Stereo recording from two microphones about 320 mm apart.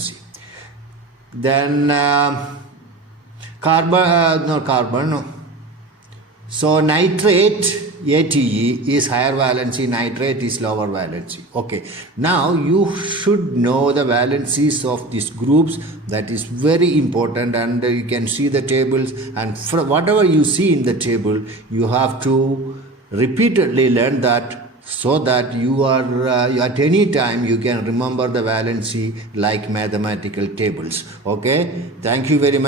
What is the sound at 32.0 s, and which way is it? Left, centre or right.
Speech, centre.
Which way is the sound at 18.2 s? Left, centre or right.
Centre.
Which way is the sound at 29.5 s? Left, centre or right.
Centre.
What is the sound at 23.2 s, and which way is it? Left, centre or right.
Speech, centre.